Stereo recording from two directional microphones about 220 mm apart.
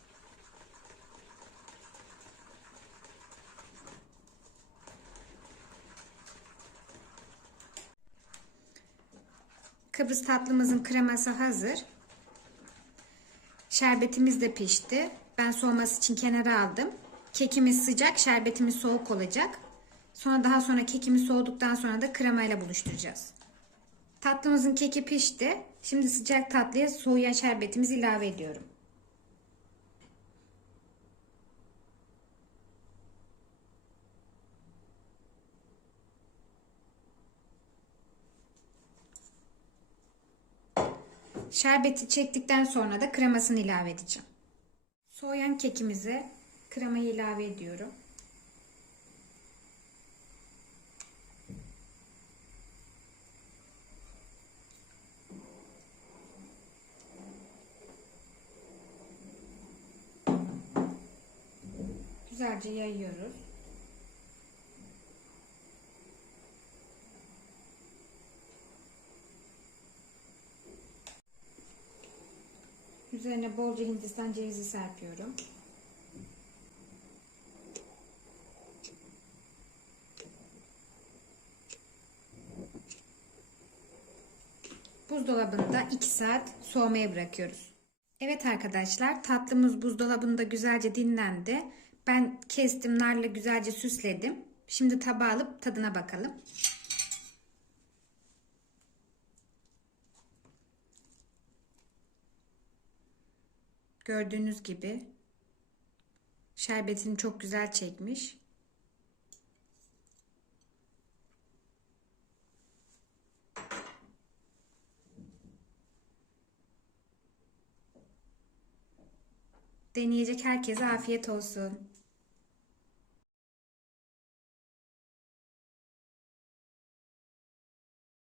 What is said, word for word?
Kıbrıs tatlımızın kreması hazır. Şerbetimiz de pişti. Ben soğuması için kenara aldım. Kekimiz sıcak, şerbetimiz soğuk olacak. Sonra daha sonra kekimiz soğuduktan sonra da kremayla buluşturacağız. Tatlımızın keki pişti. Şimdi sıcak tatlıya soğuyan şerbetimizi ilave ediyorum. Şerbeti çektikten sonra da kremasını ilave edeceğim. Soğuyan kekimize kremayı ilave ediyorum. Güzelce yayıyoruz. Üzerine bolca Hindistan cevizi serpiyorum. Buzdolabında iki saat soğumaya bırakıyoruz. Evet arkadaşlar, tatlımız buzdolabında güzelce dinlendi. Ben kestim, narla güzelce süsledim. Şimdi tabağa alıp tadına bakalım. Gördüğünüz gibi şerbetini çok güzel çekmiş. Deneyecek herkese afiyet olsun.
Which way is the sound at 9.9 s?
55° right (ahead or behind).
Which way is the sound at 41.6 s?
60° right (ahead or behind).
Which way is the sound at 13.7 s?
55° right (ahead or behind).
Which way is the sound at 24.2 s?
55° right (ahead or behind).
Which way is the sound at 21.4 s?
55° right (ahead or behind).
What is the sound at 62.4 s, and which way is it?
A woman's voice, 40° right (ahead or behind).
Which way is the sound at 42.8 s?
50° right (ahead or behind).